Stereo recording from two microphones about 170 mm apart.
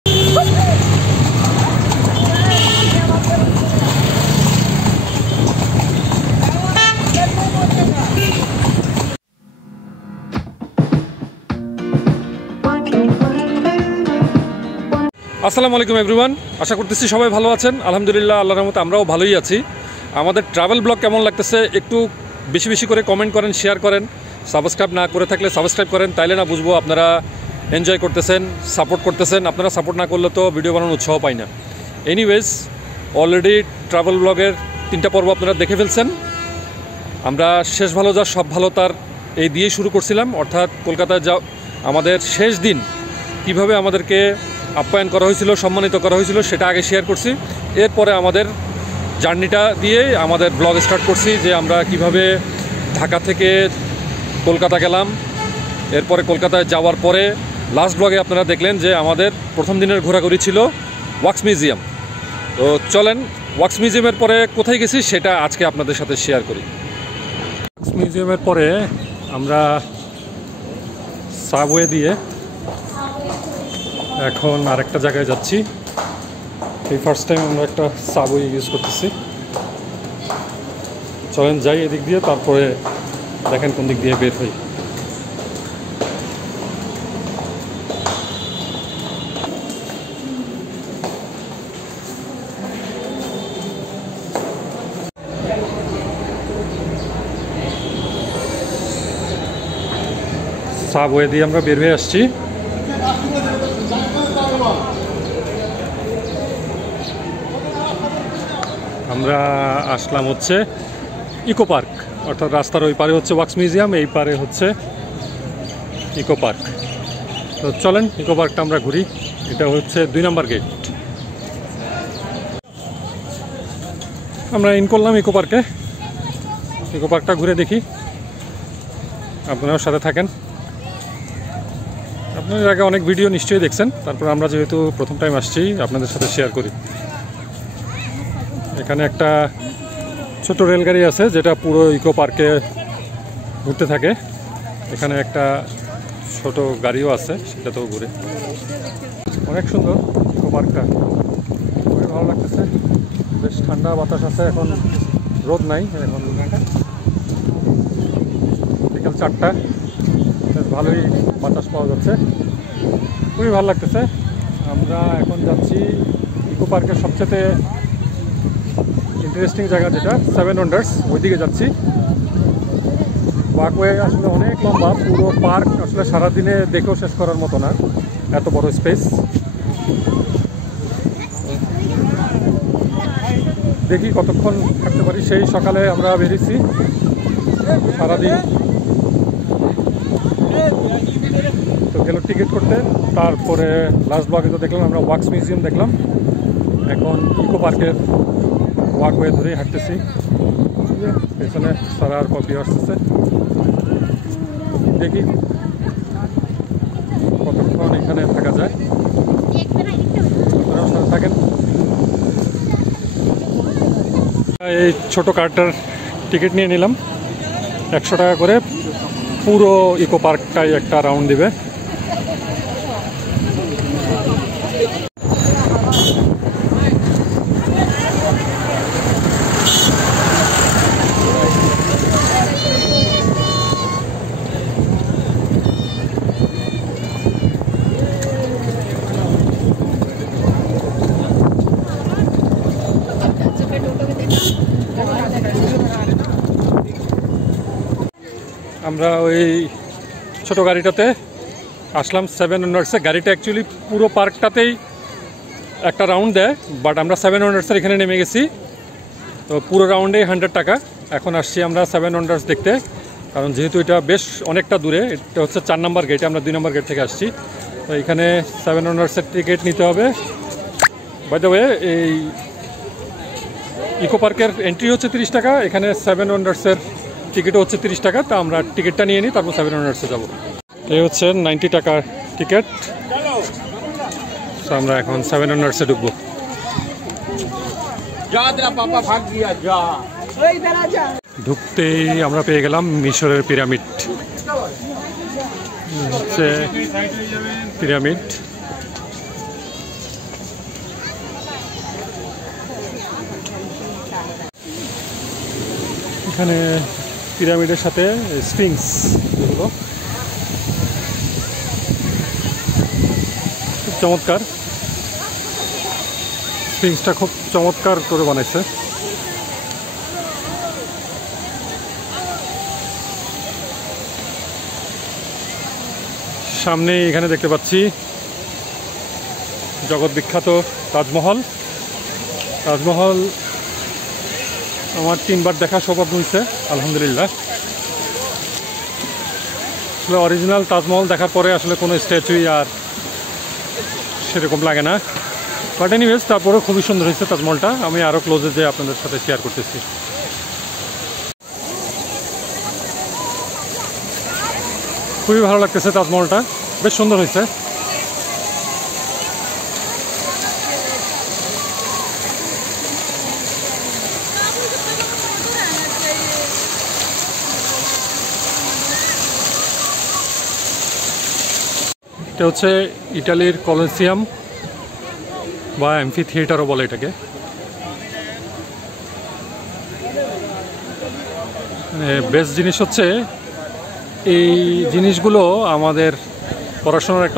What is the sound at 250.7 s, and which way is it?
Speech, centre (ahead or behind).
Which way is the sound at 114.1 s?
15° left (ahead or behind).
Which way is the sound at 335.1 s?
15° left (ahead or behind).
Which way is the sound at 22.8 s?
Centre (ahead or behind).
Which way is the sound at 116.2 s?
Centre (ahead or behind).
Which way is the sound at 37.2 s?
Centre (ahead or behind).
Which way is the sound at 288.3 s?
35° right (ahead or behind).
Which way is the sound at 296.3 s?
10° left (ahead or behind).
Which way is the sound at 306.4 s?
20° left (ahead or behind).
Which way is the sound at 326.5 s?
5° left (ahead or behind).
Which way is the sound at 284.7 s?
5° left (ahead or behind).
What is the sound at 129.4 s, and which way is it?
Speech, centre (ahead or behind).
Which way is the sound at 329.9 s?
10° left (ahead or behind).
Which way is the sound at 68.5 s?
Centre (ahead or behind).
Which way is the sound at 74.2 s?
5° left (ahead or behind).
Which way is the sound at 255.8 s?
5° left (ahead or behind).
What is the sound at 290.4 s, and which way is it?
Speech, 60° left (ahead or behind).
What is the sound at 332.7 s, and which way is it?
Speech, 10° left (ahead or behind).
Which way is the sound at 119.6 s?
15° left (ahead or behind).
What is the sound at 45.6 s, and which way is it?
Speech, centre (ahead or behind).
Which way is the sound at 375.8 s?
Centre (ahead or behind).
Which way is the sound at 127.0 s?
5° left (ahead or behind).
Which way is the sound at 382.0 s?
Centre (ahead or behind).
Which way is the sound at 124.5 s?
Centre (ahead or behind).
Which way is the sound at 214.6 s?
5° right (ahead or behind).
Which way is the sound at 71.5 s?
Centre (ahead or behind).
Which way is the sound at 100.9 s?
5° right (ahead or behind).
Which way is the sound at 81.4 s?
Centre (ahead or behind).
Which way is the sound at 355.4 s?
Centre (ahead or behind).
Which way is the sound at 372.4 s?
Centre (ahead or behind).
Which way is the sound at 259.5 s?
5° left (ahead or behind).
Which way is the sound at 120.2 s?
Centre (ahead or behind).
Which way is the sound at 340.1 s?
10° left (ahead or behind).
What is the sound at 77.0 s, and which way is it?
Speech, centre (ahead or behind).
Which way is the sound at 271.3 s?
5° left (ahead or behind).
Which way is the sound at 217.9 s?
5° right (ahead or behind).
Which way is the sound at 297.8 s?
Centre (ahead or behind).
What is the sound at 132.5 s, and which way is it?
Speech, centre (ahead or behind).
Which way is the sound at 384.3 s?
5° right (ahead or behind).